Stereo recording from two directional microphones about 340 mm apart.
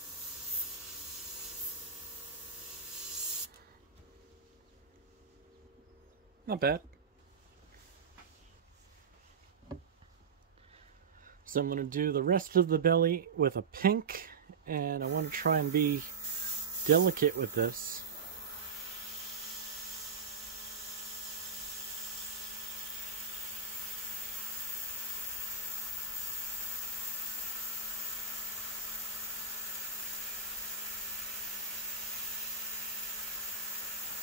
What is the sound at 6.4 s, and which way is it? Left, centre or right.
Speech, right.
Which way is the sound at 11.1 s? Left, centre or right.
Right.